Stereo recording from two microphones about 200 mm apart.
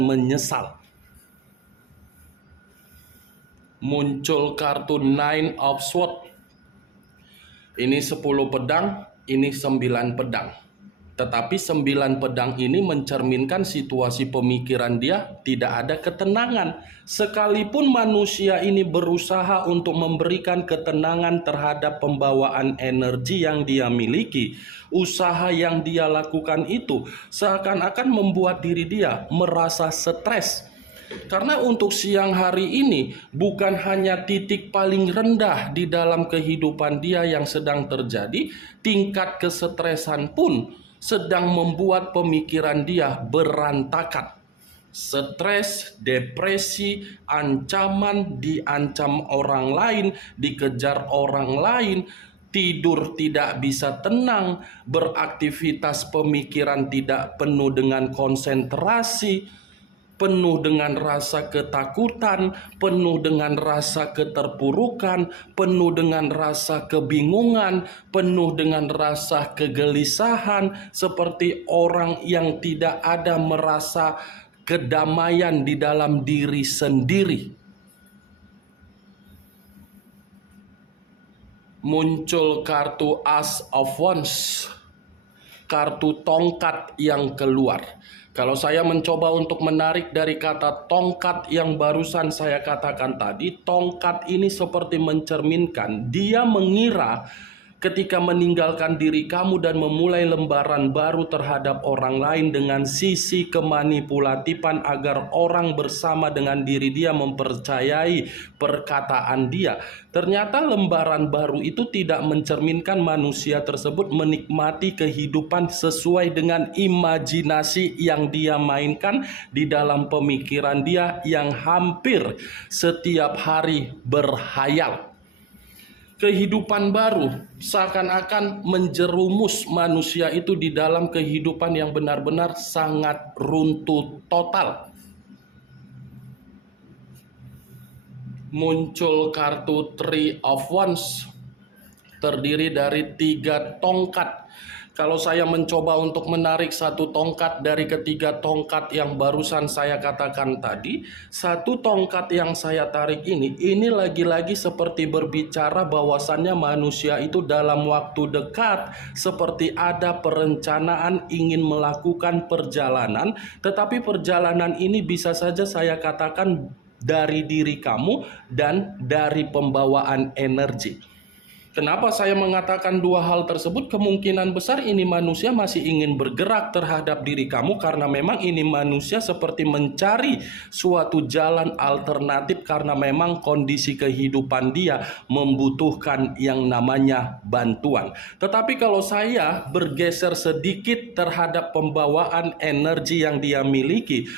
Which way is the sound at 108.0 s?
55° right (ahead or behind).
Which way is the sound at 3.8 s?
60° right (ahead or behind).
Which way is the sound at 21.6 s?
50° right (ahead or behind).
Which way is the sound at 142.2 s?
50° right (ahead or behind).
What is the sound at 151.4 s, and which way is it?
Speech, 55° right (ahead or behind).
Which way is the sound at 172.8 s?
45° right (ahead or behind).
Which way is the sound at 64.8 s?
50° right (ahead or behind).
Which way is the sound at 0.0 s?
55° right (ahead or behind).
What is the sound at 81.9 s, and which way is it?
Speech, 60° right (ahead or behind).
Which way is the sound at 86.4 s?
55° right (ahead or behind).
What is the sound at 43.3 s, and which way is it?
Speech, 60° right (ahead or behind).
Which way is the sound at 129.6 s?
50° right (ahead or behind).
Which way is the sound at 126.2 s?
55° right (ahead or behind).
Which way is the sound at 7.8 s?
55° right (ahead or behind).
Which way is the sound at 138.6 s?
55° right (ahead or behind).